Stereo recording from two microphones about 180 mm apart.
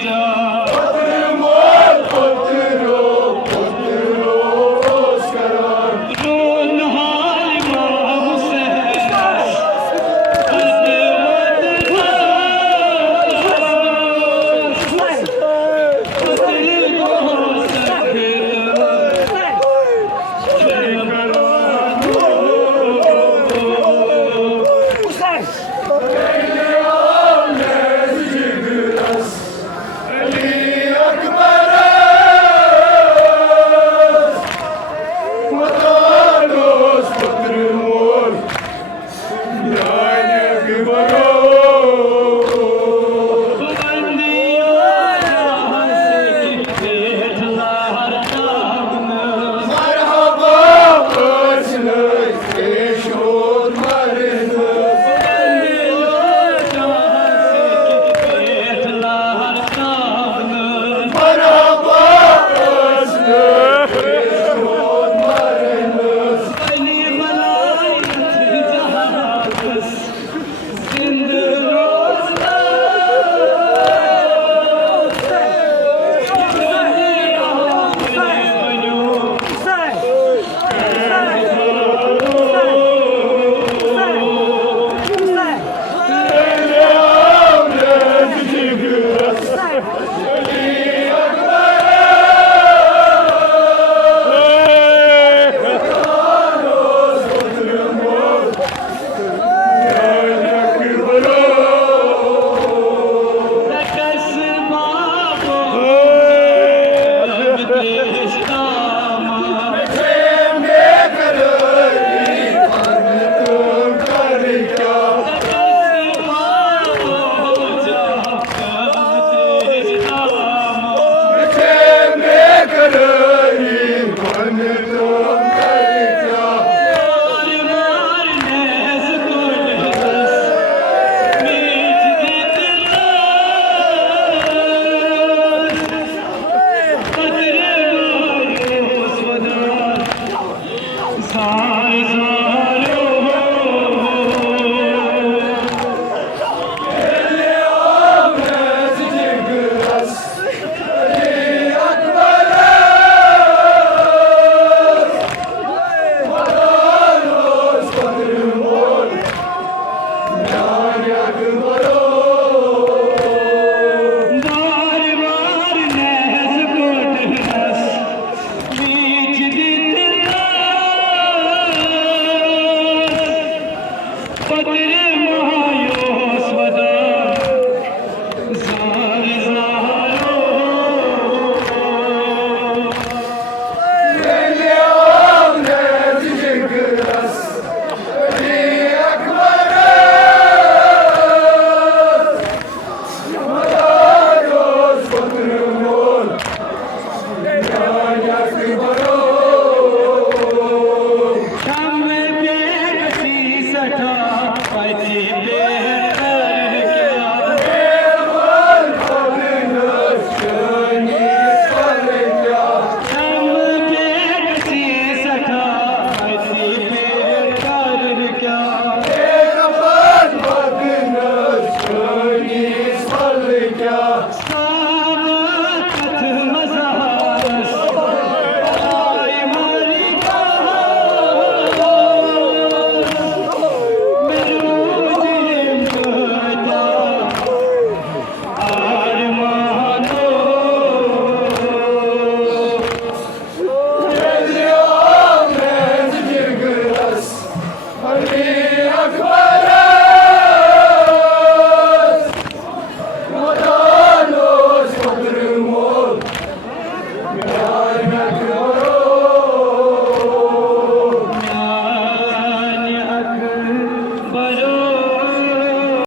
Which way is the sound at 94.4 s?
40° left (ahead or behind).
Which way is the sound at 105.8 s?
40° left (ahead or behind).